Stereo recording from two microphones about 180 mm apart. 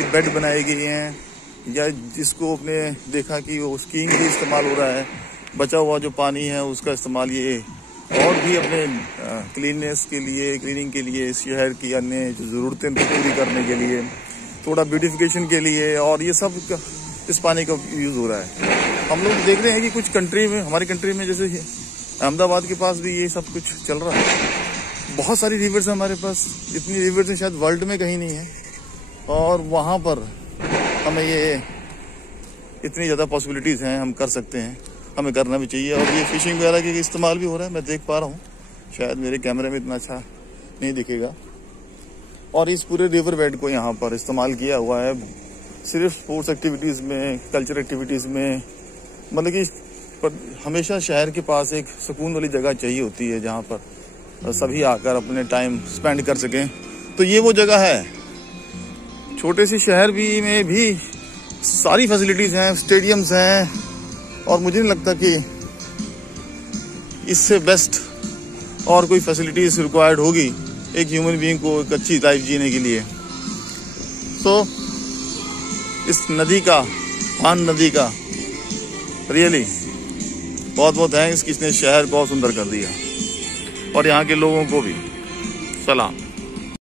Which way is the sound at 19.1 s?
65° left (ahead or behind).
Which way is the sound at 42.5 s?
25° left (ahead or behind).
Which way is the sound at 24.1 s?
65° left (ahead or behind).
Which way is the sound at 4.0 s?
60° left (ahead or behind).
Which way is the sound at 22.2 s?
10° left (ahead or behind).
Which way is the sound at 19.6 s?
15° left (ahead or behind).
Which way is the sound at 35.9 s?
55° left (ahead or behind).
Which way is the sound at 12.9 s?
65° left (ahead or behind).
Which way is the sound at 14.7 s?
15° left (ahead or behind).